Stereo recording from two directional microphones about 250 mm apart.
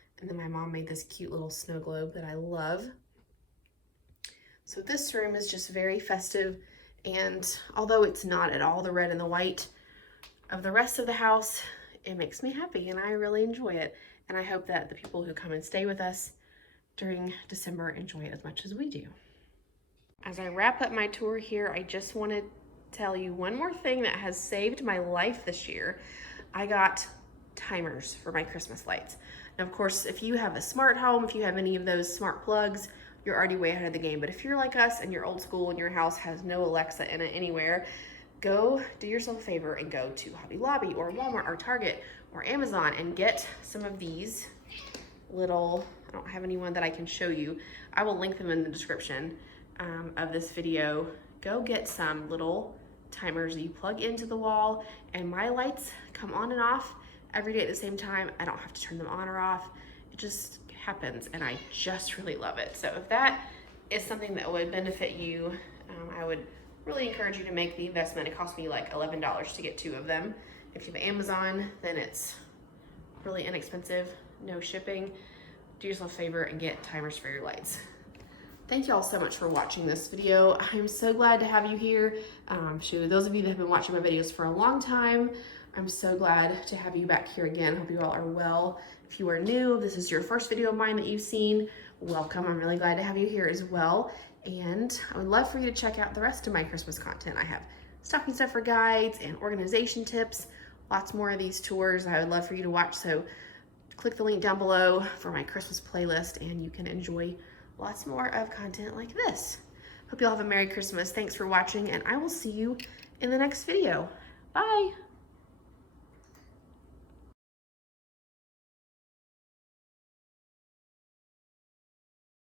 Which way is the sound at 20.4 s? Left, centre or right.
Centre.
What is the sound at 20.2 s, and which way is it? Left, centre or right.
A woman's voice, centre.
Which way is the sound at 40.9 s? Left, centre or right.
Centre.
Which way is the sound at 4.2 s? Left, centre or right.
Centre.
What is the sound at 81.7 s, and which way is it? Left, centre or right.
A woman's voice, centre.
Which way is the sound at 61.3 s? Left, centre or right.
Centre.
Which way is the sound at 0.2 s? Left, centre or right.
Centre.